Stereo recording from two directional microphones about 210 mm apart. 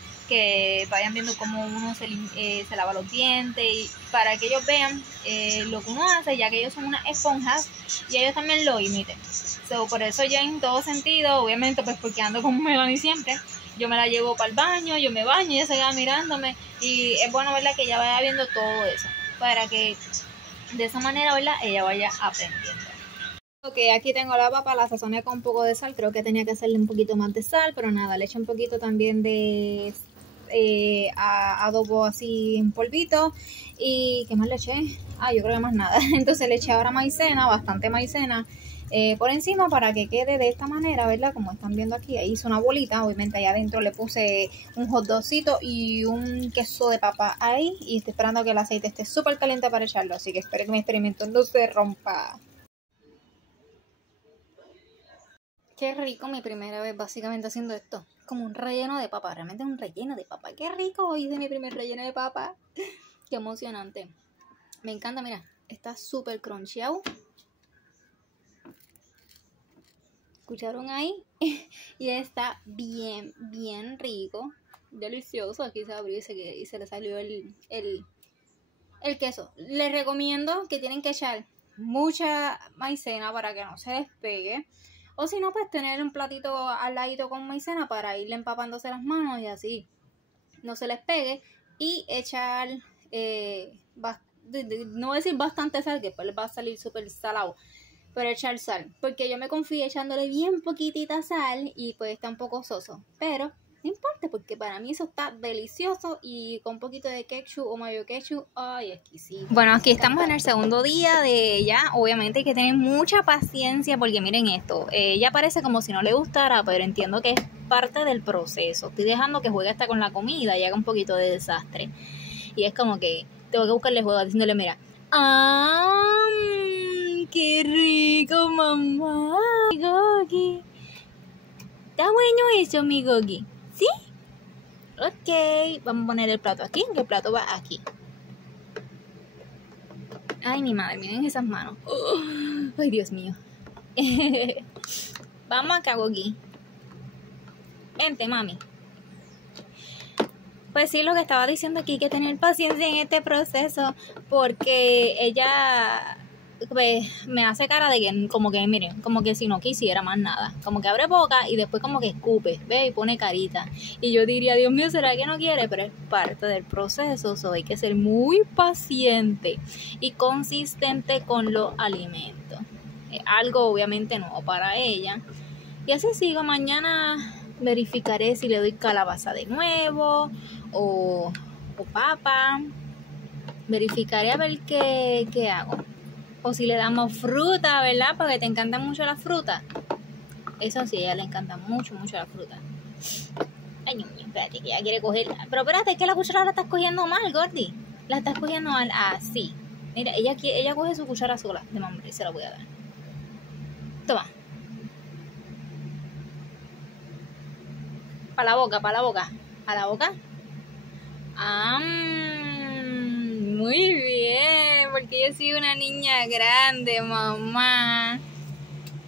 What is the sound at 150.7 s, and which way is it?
A woman's voice, 25° left (ahead or behind).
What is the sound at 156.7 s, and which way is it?
A woman's voice, 30° left (ahead or behind).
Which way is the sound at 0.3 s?
5° right (ahead or behind).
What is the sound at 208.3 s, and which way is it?
A woman's voice, 25° left (ahead or behind).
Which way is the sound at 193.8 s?
25° left (ahead or behind).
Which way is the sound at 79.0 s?
20° right (ahead or behind).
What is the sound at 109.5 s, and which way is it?
A woman's voice, 45° left (ahead or behind).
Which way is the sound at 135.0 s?
25° left (ahead or behind).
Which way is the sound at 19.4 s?
5° right (ahead or behind).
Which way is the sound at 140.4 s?
20° left (ahead or behind).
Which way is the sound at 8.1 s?
Centre (ahead or behind).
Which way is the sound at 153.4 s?
30° left (ahead or behind).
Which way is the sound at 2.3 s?
5° right (ahead or behind).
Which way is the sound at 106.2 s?
10° left (ahead or behind).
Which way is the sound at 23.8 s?
25° right (ahead or behind).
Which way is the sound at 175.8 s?
30° left (ahead or behind).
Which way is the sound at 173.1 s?
25° left (ahead or behind).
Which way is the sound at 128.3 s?
30° left (ahead or behind).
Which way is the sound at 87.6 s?
10° right (ahead or behind).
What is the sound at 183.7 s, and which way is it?
A woman's voice, 25° left (ahead or behind).